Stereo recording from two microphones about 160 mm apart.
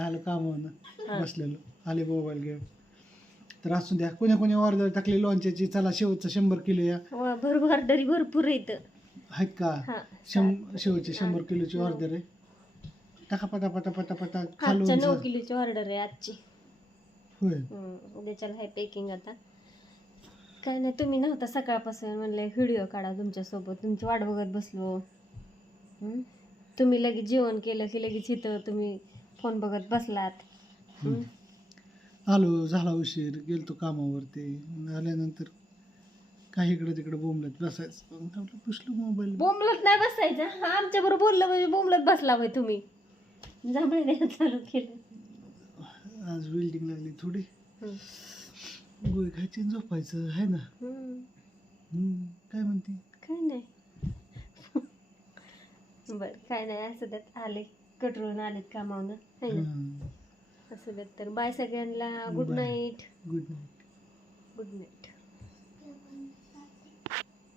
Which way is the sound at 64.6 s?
25° left (ahead or behind).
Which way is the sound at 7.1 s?
15° left (ahead or behind).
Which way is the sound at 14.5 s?
25° left (ahead or behind).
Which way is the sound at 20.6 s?
25° left (ahead or behind).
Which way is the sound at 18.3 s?
25° left (ahead or behind).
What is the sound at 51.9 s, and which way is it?
Speech, centre (ahead or behind).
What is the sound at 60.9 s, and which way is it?
A woman's voice, 25° left (ahead or behind).